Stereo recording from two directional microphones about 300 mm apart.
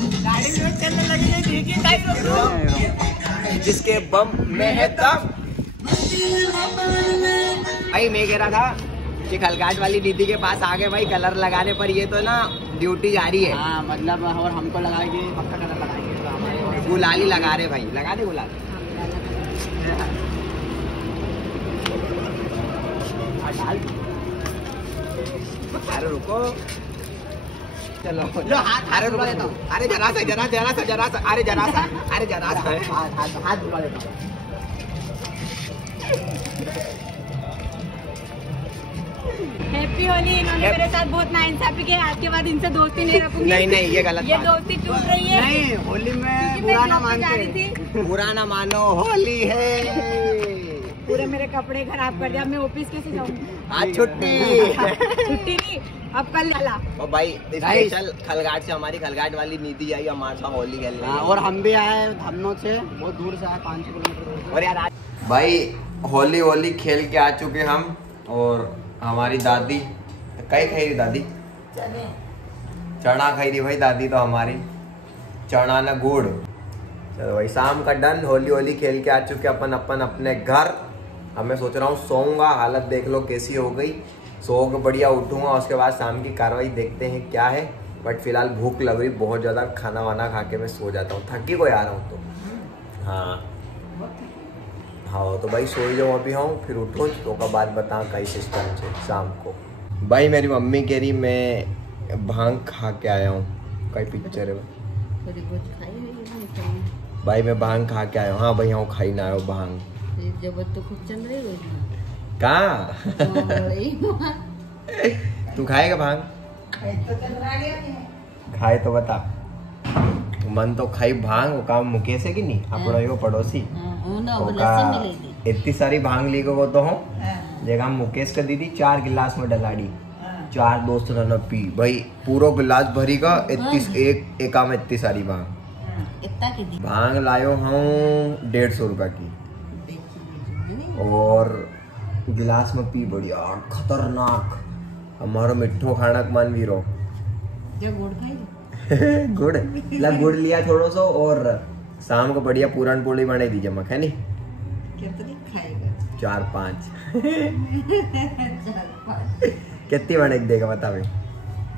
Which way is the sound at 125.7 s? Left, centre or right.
Centre.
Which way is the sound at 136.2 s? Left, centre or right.
Centre.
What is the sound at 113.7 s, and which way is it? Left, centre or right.
A woman's voice, centre.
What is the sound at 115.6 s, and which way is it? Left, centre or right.
Speech, centre.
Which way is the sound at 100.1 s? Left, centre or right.
Centre.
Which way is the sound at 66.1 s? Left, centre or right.
Centre.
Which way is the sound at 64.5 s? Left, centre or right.
Centre.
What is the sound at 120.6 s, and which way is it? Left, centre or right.
Speech, centre.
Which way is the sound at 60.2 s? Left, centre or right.
Centre.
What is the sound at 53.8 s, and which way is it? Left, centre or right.
Speech, centre.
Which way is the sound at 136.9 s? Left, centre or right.
Centre.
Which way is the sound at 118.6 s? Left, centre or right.
Centre.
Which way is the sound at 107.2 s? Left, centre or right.
Centre.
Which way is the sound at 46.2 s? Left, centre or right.
Centre.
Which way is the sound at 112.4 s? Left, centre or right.
Centre.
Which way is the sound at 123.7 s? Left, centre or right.
Centre.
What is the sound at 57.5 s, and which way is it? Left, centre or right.
Speech, centre.